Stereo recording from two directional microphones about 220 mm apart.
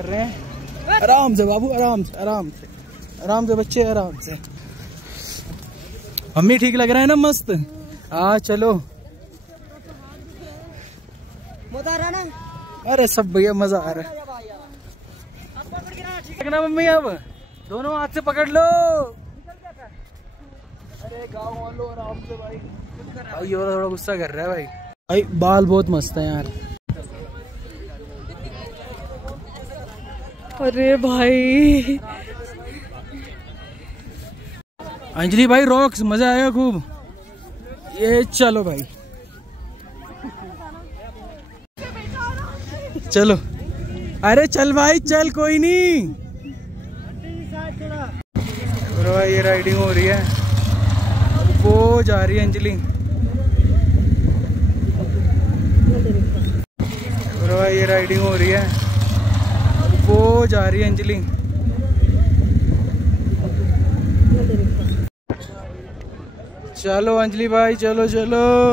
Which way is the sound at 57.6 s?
10° right (ahead or behind).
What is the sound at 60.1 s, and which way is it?
Speech, 15° right (ahead or behind).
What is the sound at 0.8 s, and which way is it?
Speech, 45° right (ahead or behind).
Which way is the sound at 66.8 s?
5° right (ahead or behind).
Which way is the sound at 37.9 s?
20° right (ahead or behind).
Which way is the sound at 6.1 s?
25° right (ahead or behind).